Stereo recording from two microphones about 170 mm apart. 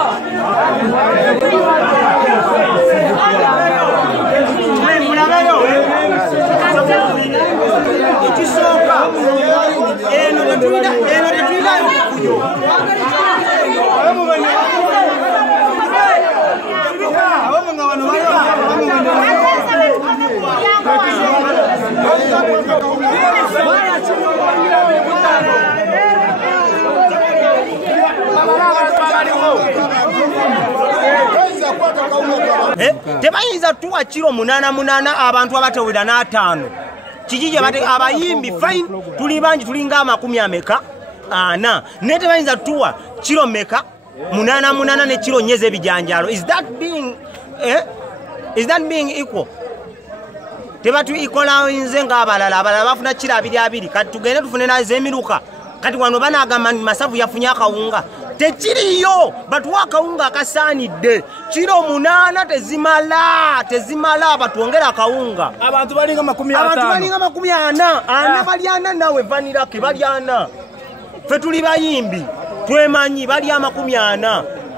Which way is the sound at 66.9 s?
15° right (ahead or behind).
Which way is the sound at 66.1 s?
20° left (ahead or behind).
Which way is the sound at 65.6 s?
45° left (ahead or behind).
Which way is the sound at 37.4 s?
5° left (ahead or behind).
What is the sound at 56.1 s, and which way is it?
A man's voice, centre (ahead or behind).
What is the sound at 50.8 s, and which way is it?
A man's voice, 5° right (ahead or behind).